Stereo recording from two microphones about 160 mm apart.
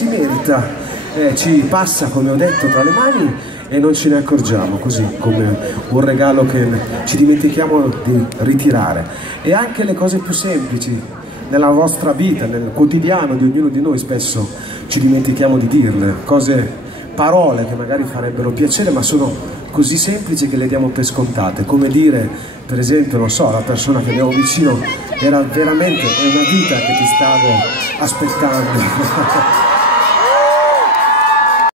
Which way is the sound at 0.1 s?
30° right (ahead or behind).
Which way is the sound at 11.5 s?
30° right (ahead or behind).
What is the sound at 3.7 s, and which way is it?
A man's voice, 30° right (ahead or behind).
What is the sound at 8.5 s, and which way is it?
A man's voice, 30° right (ahead or behind).